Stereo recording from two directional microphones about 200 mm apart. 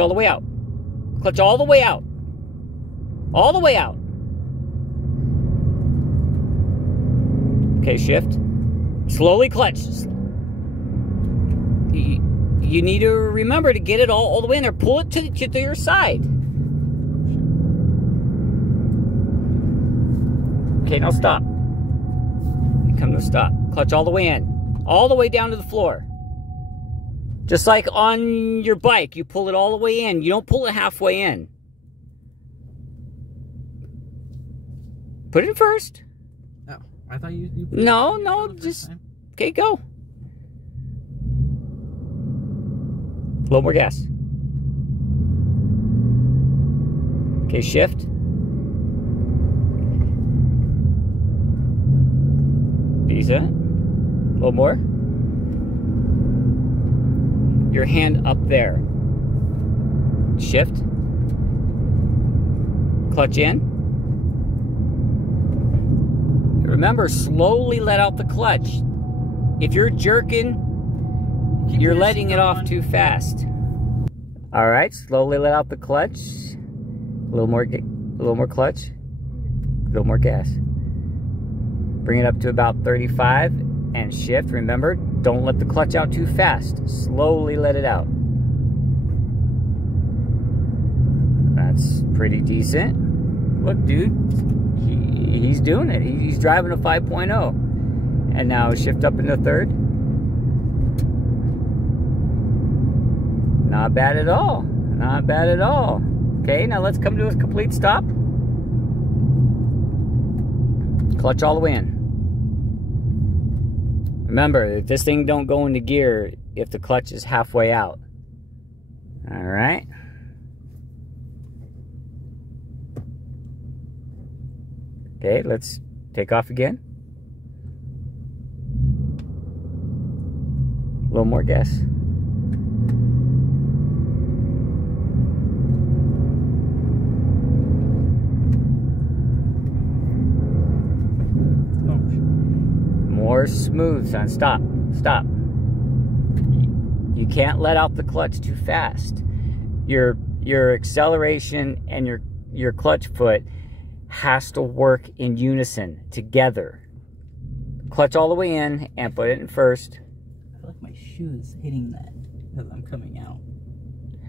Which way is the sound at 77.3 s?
15° left (ahead or behind).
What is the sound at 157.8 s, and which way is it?
Speech, 10° left (ahead or behind).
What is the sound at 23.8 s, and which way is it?
Speech, 35° left (ahead or behind).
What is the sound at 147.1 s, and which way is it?
Speech, 15° left (ahead or behind).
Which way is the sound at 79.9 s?
10° left (ahead or behind).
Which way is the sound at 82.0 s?
15° left (ahead or behind).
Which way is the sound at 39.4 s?
35° left (ahead or behind).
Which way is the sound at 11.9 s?
40° left (ahead or behind).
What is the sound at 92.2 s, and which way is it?
Speech, 20° left (ahead or behind).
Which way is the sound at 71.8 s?
30° left (ahead or behind).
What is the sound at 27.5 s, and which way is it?
Speech, 15° left (ahead or behind).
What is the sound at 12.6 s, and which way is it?
Speech, 35° left (ahead or behind).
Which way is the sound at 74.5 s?
15° left (ahead or behind).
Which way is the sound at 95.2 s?
20° left (ahead or behind).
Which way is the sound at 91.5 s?
20° left (ahead or behind).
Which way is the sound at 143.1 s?
15° left (ahead or behind).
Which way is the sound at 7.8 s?
30° left (ahead or behind).